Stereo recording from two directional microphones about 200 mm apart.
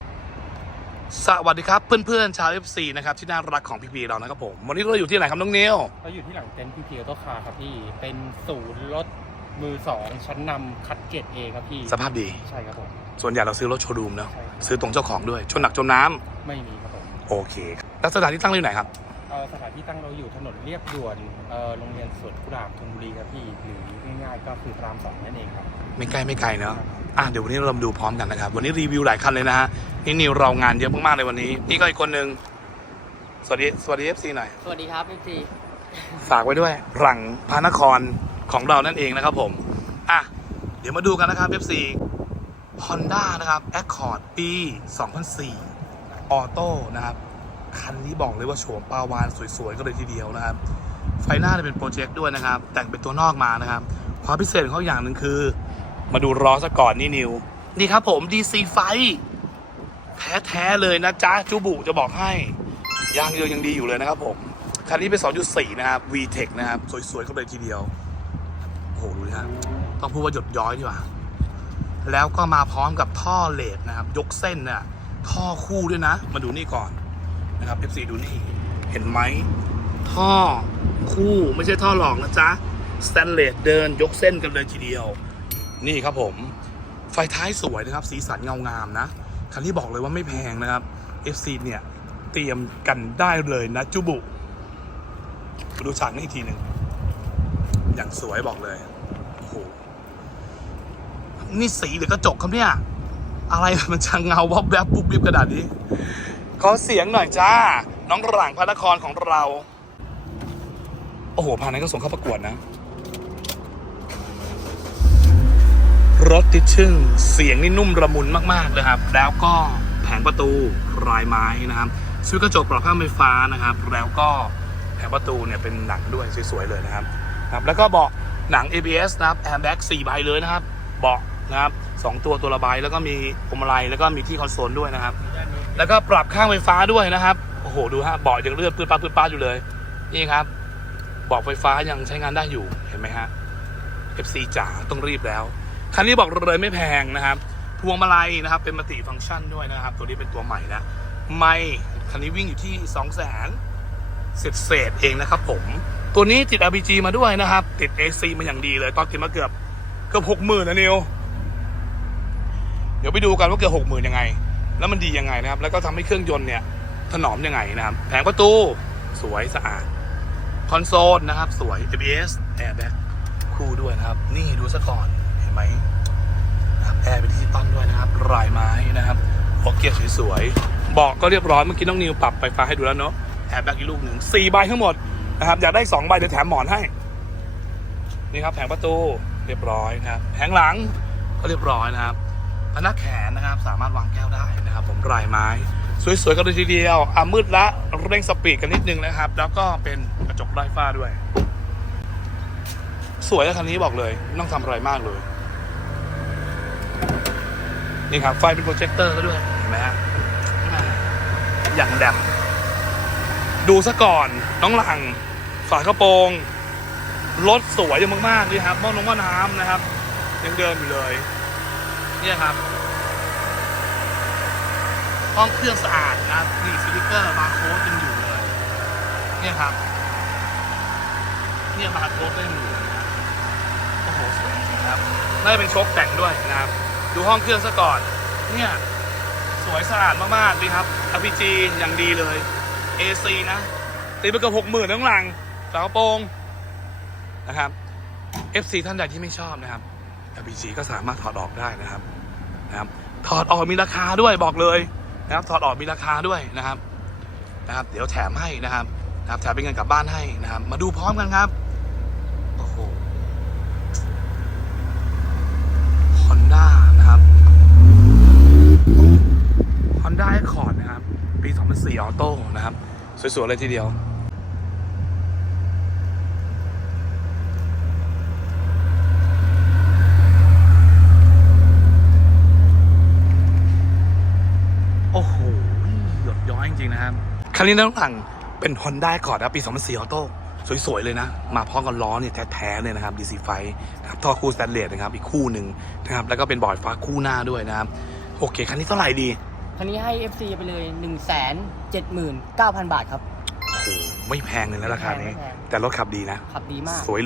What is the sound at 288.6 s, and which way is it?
Speech, 10° right (ahead or behind).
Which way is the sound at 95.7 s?
Centre (ahead or behind).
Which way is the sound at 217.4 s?
5° right (ahead or behind).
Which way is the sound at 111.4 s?
5° right (ahead or behind).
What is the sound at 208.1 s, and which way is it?
Speech, 5° right (ahead or behind).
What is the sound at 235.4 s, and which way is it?
Speech, 10° right (ahead or behind).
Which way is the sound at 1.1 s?
Centre (ahead or behind).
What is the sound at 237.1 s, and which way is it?
Speech, 5° right (ahead or behind).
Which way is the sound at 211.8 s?
5° right (ahead or behind).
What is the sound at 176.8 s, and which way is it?
Speech, 15° right (ahead or behind).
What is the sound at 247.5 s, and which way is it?
A man's voice, 5° right (ahead or behind).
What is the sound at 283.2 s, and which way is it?
Vehicle, centre (ahead or behind).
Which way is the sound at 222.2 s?
Centre (ahead or behind).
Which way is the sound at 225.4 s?
Centre (ahead or behind).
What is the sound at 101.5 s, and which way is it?
Speech, centre (ahead or behind).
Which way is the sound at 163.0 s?
5° right (ahead or behind).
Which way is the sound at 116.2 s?
5° right (ahead or behind).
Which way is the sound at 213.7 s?
5° right (ahead or behind).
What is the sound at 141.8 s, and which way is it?
A man's voice, 5° right (ahead or behind).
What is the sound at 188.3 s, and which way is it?
Speech, 5° right (ahead or behind).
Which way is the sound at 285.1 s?
Centre (ahead or behind).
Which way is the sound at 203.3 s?
Centre (ahead or behind).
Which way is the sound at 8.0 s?
Centre (ahead or behind).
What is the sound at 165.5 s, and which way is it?
Speech, 5° right (ahead or behind).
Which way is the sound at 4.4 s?
10° right (ahead or behind).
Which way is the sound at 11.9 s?
5° right (ahead or behind).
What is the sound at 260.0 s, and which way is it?
A man's voice, centre (ahead or behind).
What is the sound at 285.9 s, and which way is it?
Vehicle, centre (ahead or behind).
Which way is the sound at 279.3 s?
Centre (ahead or behind).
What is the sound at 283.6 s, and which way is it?
Vehicle, centre (ahead or behind).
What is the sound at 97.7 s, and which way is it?
Speech, centre (ahead or behind).